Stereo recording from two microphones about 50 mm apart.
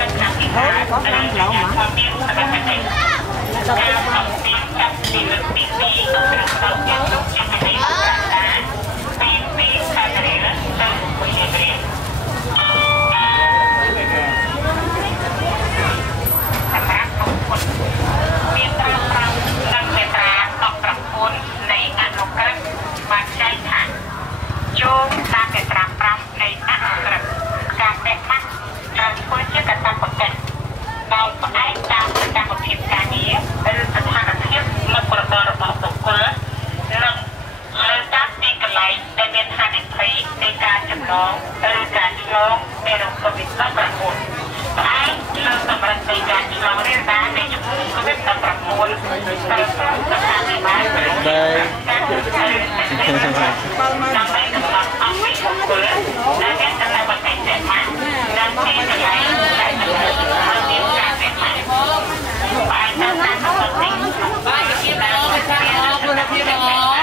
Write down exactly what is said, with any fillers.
có ăn lẩu mà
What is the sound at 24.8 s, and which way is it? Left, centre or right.
Vehicle, left.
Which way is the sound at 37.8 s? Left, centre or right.
Left.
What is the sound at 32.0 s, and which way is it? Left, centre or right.
Vehicle, centre.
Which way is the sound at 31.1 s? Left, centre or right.
Left.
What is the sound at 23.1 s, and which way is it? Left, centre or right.
Vehicle, left.